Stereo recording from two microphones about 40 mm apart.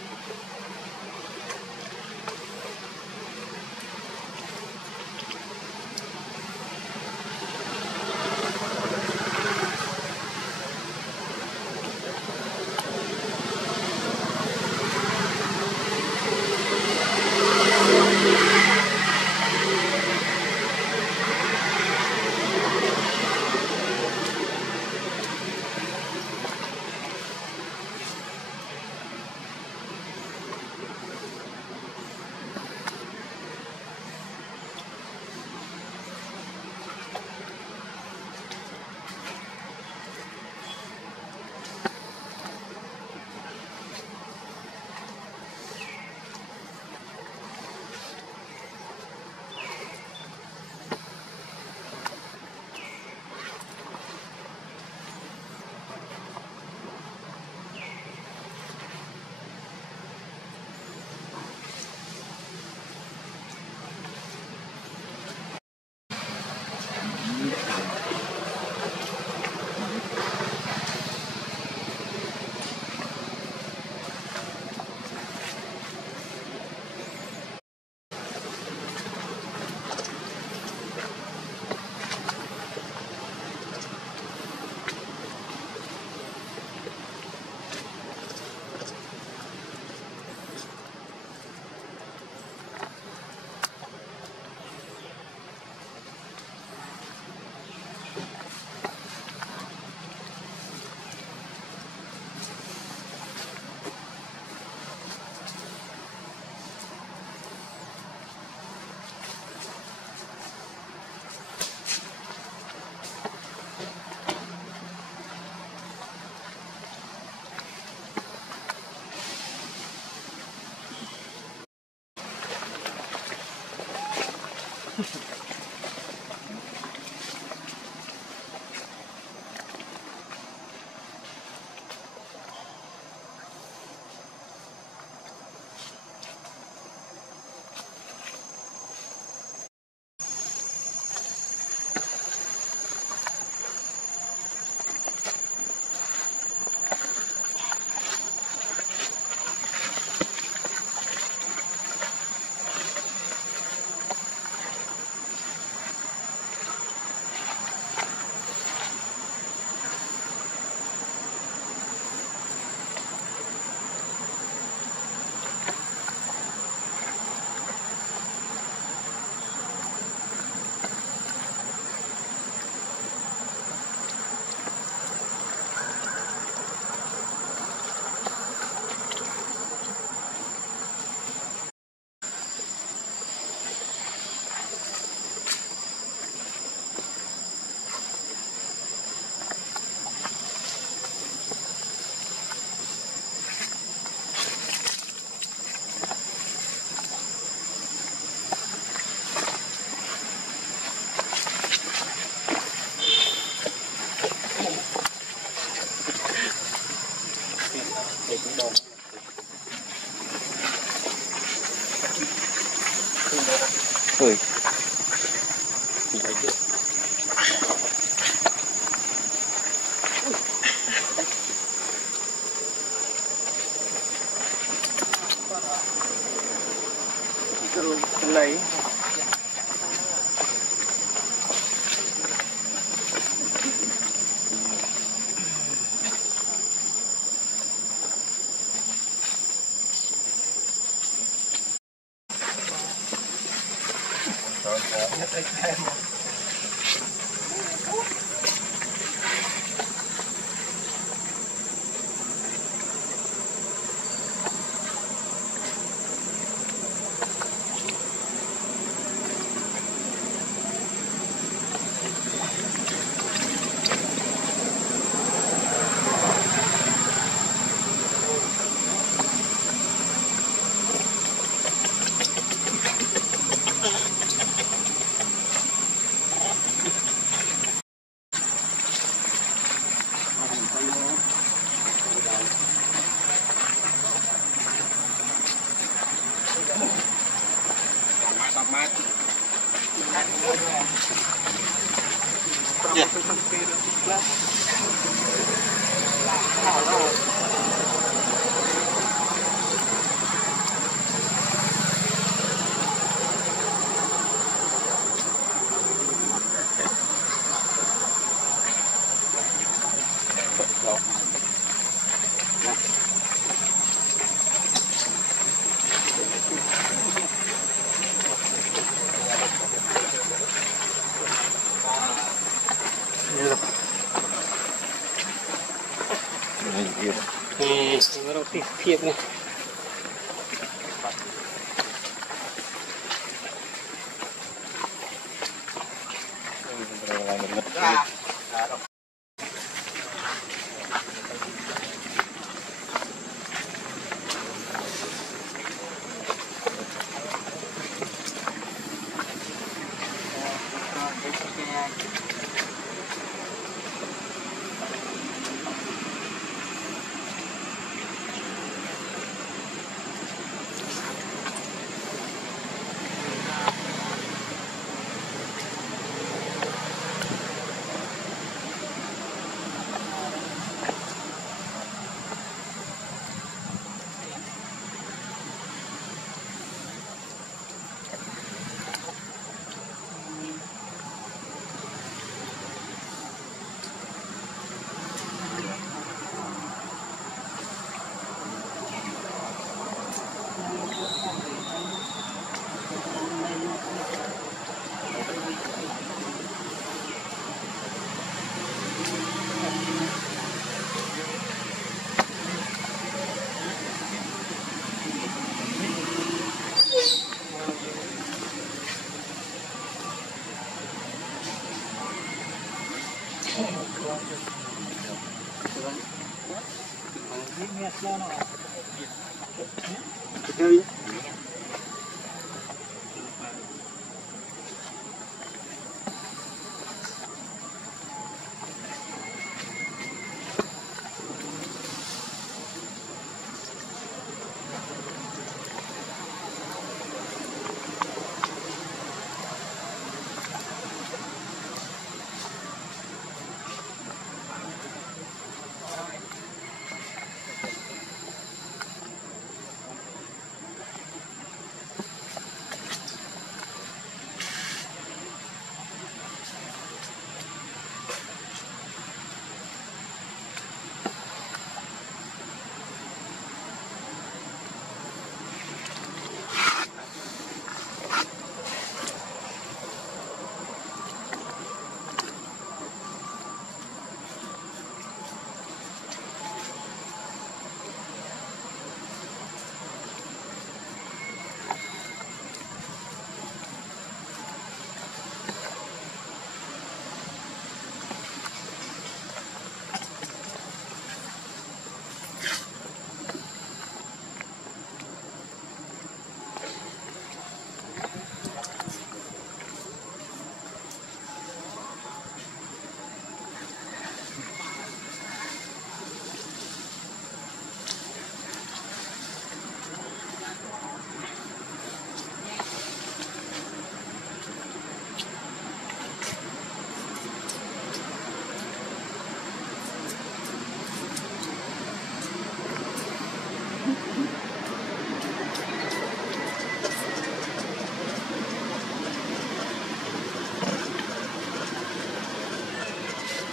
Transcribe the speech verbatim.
Ui. Lấy มาตับมาเจ็ดนี่เราติดเพียบเลย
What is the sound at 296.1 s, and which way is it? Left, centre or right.
Vehicle, left.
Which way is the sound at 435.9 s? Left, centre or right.
Centre.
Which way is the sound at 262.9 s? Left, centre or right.
Centre.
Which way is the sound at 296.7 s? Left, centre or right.
Centre.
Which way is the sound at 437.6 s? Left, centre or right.
Centre.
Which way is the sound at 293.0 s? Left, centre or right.
Centre.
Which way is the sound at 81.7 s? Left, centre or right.
Centre.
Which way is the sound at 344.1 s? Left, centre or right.
Centre.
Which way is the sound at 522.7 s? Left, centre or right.
Centre.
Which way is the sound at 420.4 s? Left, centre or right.
Centre.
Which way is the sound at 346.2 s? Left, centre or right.
Centre.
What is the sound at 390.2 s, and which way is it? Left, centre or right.
Train, centre.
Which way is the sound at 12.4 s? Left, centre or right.
Centre.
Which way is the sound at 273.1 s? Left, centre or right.
Centre.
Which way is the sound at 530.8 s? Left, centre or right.
Centre.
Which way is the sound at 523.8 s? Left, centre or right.
Centre.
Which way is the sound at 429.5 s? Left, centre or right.
Centre.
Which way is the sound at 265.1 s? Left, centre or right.
Centre.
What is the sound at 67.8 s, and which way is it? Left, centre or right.
Vehicle, centre.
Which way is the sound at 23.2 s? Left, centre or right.
Centre.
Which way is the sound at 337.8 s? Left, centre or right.
Left.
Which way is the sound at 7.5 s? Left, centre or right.
Centre.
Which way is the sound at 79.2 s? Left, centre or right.
Centre.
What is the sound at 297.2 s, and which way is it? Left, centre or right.
Vehicle, centre.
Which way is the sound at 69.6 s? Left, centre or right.
Centre.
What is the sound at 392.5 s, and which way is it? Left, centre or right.
Vehicle, centre.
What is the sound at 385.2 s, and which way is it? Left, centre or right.
Vehicle, centre.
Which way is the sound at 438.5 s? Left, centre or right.
Centre.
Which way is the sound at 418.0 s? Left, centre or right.
Centre.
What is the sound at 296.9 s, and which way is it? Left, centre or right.
Vehicle, left.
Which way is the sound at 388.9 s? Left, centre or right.
Centre.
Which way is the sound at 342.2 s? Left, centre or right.
Centre.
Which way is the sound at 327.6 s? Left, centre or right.
Centre.